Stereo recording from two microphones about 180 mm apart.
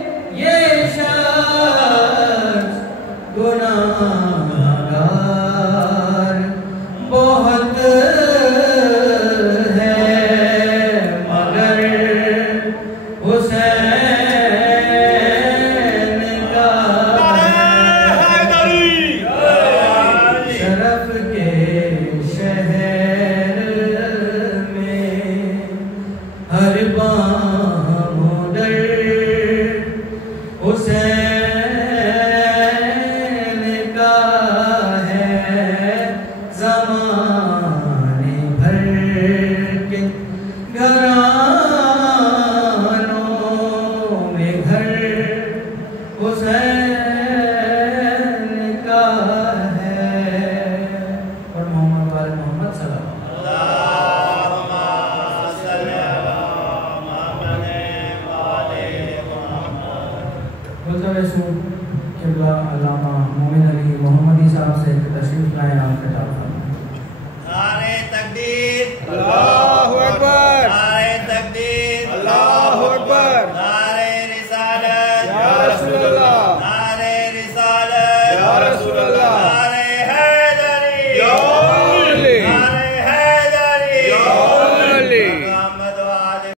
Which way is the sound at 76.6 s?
50° left (ahead or behind).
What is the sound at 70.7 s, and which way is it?
Mantra, 50° left (ahead or behind).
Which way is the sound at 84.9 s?
65° right (ahead or behind).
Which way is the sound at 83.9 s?
50° left (ahead or behind).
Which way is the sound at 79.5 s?
50° left (ahead or behind).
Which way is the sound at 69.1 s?
50° right (ahead or behind).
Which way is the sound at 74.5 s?
50° left (ahead or behind).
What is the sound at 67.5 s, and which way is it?
Mantra, 50° left (ahead or behind).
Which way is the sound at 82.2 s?
60° right (ahead or behind).